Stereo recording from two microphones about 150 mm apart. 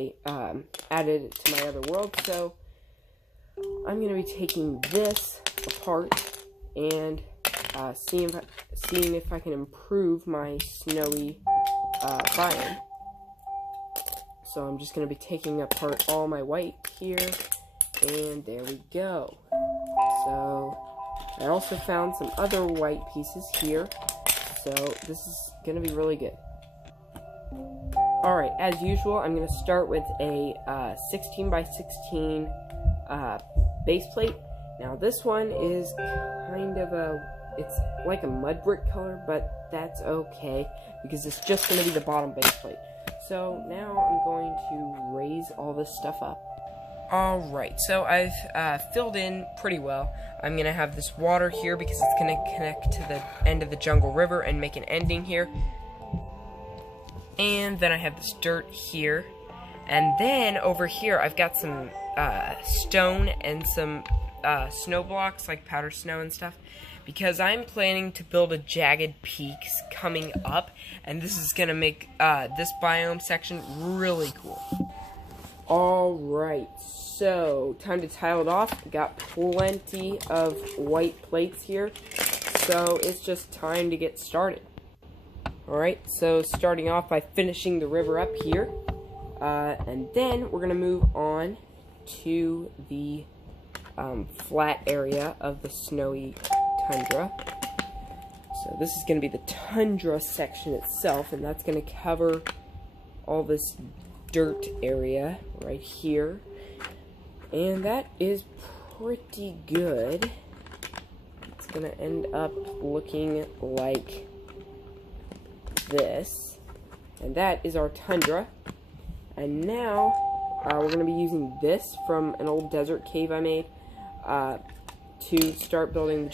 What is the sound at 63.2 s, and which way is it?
Speech, centre (ahead or behind).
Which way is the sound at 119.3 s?
5° right (ahead or behind).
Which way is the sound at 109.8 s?
5° right (ahead or behind).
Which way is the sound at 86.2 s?
5° left (ahead or behind).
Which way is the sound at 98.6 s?
Centre (ahead or behind).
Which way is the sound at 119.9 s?
5° left (ahead or behind).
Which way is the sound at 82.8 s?
10° right (ahead or behind).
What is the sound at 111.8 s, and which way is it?
Speech, centre (ahead or behind).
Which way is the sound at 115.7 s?
10° left (ahead or behind).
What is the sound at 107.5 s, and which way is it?
Speech, 15° right (ahead or behind).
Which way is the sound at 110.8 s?
15° left (ahead or behind).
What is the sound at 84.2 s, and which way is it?
Speech, 10° right (ahead or behind).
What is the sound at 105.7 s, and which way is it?
Speech, 5° right (ahead or behind).